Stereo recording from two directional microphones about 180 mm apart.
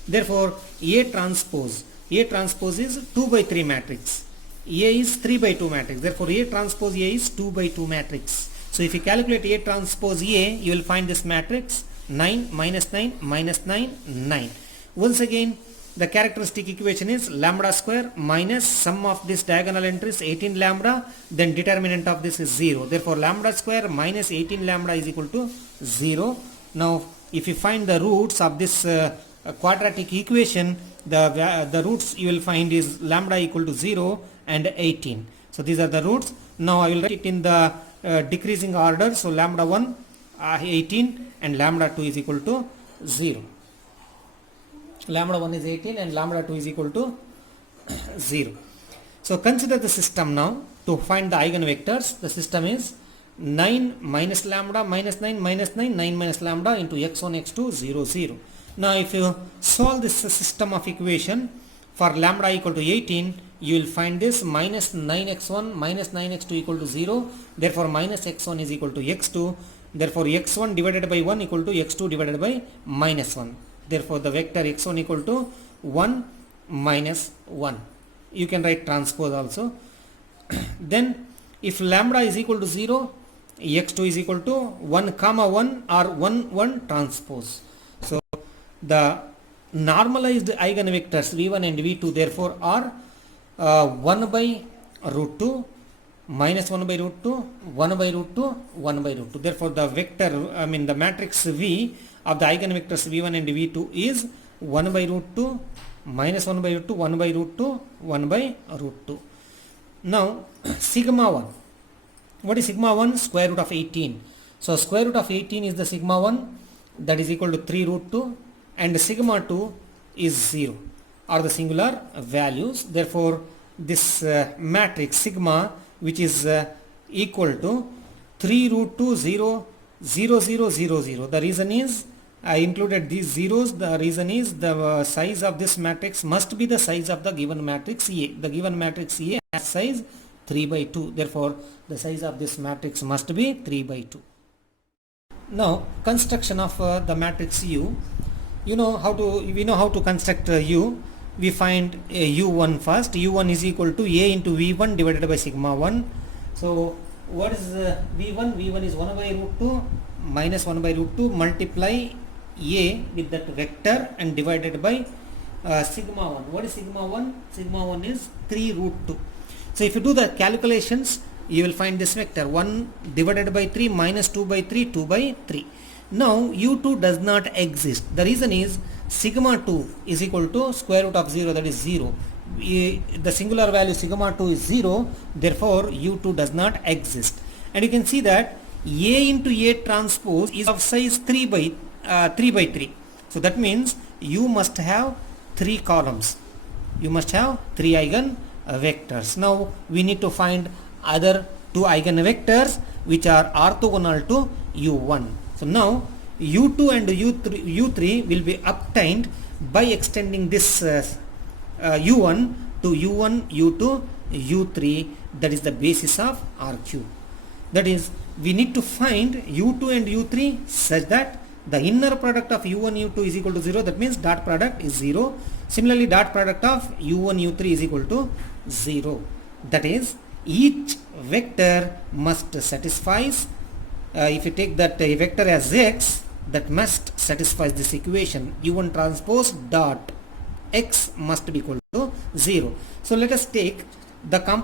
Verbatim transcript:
Therefore, A transpose, A transpose is two by three matrix. A is three by two matrix. Therefore, A transpose A is two by two matrix. So, if you calculate A transpose A, you will find this matrix nine, minus nine, minus nine, nine. Once again, the characteristic equation is lambda square minus sum of this diagonal entries eighteen lambda, then determinant of this is zero. Therefore, lambda square minus eighteen lambda is equal to zero. Now, if you find the roots of this uh, quadratic equation, the, uh, the roots you will find is lambda equal to zero and eighteen. So, these are the roots. Now, I will write it in the uh, decreasing order. So, lambda one, uh, eighteen and lambda two is equal to zero. Lambda one is eighteen and lambda two is equal to zero. So, consider the system now to find the eigenvectors. The system is nine minus lambda minus nine minus nine, nine minus lambda into x one, x two, zero, zero. Now, if you solve this system of equation for lambda equal to eighteen, you will find this minus nine x one minus nine x two equal to zero. Therefore, minus x one is equal to x two. Therefore, x one divided by one equal to x two divided by minus one. Therefore, the vector x one equal to one minus one. You can write transpose also. Then, if lambda is equal to zero, x two is equal to one comma one or one, one transpose. So, the normalized eigenvectors v one and v two therefore are uh, one by root two, minus one by root two, one by root two, one by root two. Therefore, the vector, I mean the matrix V of the eigenvectors v one and v two is one by root two, minus one by root two, one by root two, one by root two. Now, sigma one. What is sigma one? Square root of eighteen. So, square root of eighteen is the sigma one, that is equal to three root two, and sigma two is zero, are the singular values. Therefore, this uh, matrix sigma, which is uh, equal to three root two, zero, zero, zero, zero, zero. The reason is I included these zeros. The reason is the uh, size of this matrix must be the size of the given matrix A. The given matrix A has size three by two. Therefore, the size of this matrix must be three by two. Now, construction of uh, the matrix U. You know how to, we know how to construct uh, U. We find uh, U one first. U one is equal to A into V one divided by sigma one. So, what is uh, V one? V one is one by root two minus one by root two multiply A with that vector and divided by uh, sigma one. What is sigma one? Sigma one is three root two. So, if you do the calculations, you will find this vector one divided by three minus two by three, two by three. Now, U two does not exist. The reason is sigma two is equal to square root of zero, that is zero. The singular value sigma two is zero, therefore, U two does not exist. And you can see that A into A transpose is of size three by three. So, that means you must have three columns. You must have three eigen vectors. Now, we need to find other two eigenvectors which are orthogonal to U one. So, now U two and U three, U three will be obtained by extending this uh, uh, U one to U one, U two, U three, that is the basis of R cube. That is, we need to find U two and U three such that the inner product of U one, U two is equal to zero, that means dot product is zero. Similarly, dot product of U one, U three is equal to zero. That is, each vector must satisfies, uh, if you take that uh, vector as x, that must satisfy this equation U one transpose dot x must be equal to zero. So, let us take the comp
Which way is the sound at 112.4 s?
40° right (ahead or behind).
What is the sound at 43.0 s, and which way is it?
Speech, 30° right (ahead or behind).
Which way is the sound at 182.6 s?
45° right (ahead or behind).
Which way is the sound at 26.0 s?
25° right (ahead or behind).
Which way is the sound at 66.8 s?
30° right (ahead or behind).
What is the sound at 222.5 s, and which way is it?
Speech, 50° right (ahead or behind).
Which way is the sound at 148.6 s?
25° right (ahead or behind).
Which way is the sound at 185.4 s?
40° right (ahead or behind).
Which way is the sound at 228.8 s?
35° right (ahead or behind).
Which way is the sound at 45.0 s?
35° right (ahead or behind).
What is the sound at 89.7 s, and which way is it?
A man's voice, 40° right (ahead or behind).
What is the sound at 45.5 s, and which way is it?
Speech, 20° right (ahead or behind).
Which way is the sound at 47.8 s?
35° right (ahead or behind).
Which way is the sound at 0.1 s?
50° right (ahead or behind).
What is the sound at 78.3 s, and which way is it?
A man's voice, 35° right (ahead or behind).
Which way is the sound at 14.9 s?
50° right (ahead or behind).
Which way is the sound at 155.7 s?
40° right (ahead or behind).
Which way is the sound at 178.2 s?
50° right (ahead or behind).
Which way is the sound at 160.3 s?
40° right (ahead or behind).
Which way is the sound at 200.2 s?
35° right (ahead or behind).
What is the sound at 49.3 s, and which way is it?
Speech, 40° right (ahead or behind).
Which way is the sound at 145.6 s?
35° right (ahead or behind).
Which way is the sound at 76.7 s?
35° right (ahead or behind).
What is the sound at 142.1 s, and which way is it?
Speech, 25° right (ahead or behind).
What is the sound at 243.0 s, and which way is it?
Speech, 40° right (ahead or behind).